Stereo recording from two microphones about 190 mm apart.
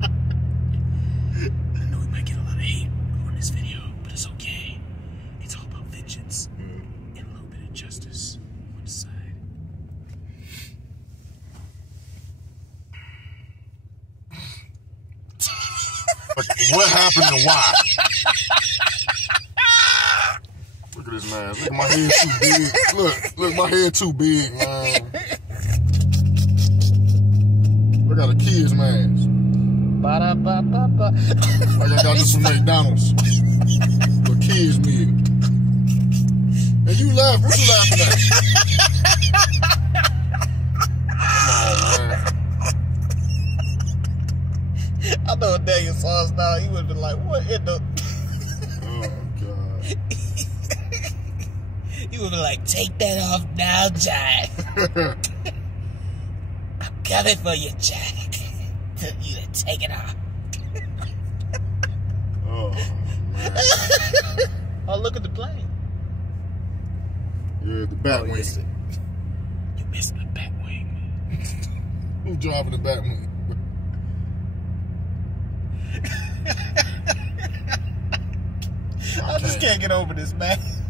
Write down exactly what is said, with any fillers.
I know we might get a lot of hate on this video, but it's okay. It's all about vengeance mm. and a little bit of justice on the side. What happened and why? Look at this, man. Look, my head too big. Look, look, my head too big, man. Look at the kids, man. Ba da ba ba ba. Like I got this from McDonald's. The kids meal. And you laugh. What you laughing at? Come on, man. I know if Daniel saw us now, he would have been like, what in the... Oh, God. He would have been like, take that off now, Jack. I'm coming for you, Jack. Tell you to take it off. Oh, man. Oh, look at the plane. Yeah, the bat wing. You missed the bat wing. Who's driving the bat wing? I just can't get over this, man.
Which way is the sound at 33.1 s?
25° right (ahead or behind).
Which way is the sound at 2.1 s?
Centre (ahead or behind).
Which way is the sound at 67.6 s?
40° left (ahead or behind).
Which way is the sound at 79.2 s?
30° right (ahead or behind).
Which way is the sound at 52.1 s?
35° right (ahead or behind).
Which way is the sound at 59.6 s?
35° right (ahead or behind).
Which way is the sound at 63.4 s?
35° right (ahead or behind).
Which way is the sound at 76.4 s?
35° right (ahead or behind).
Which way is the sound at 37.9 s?
35° right (ahead or behind).